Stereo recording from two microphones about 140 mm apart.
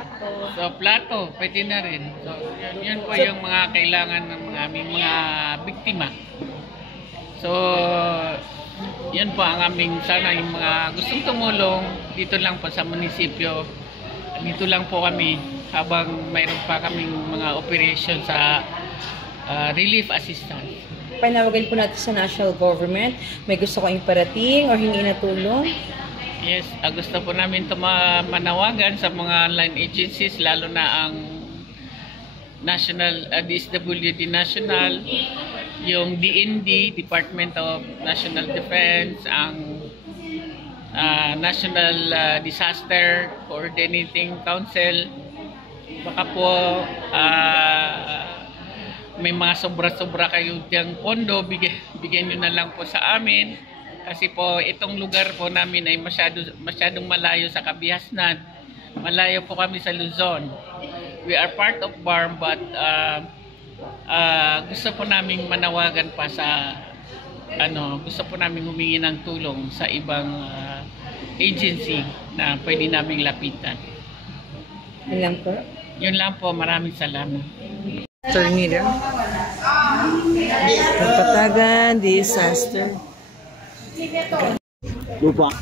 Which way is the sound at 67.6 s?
30° right (ahead or behind).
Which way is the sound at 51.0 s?
25° right (ahead or behind).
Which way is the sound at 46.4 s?
30° right (ahead or behind).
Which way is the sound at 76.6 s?
25° right (ahead or behind).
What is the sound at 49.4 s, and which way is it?
Speech, 25° right (ahead or behind).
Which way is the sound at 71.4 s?
30° right (ahead or behind).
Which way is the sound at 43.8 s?
25° right (ahead or behind).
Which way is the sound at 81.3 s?
30° left (ahead or behind).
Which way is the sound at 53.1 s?
25° right (ahead or behind).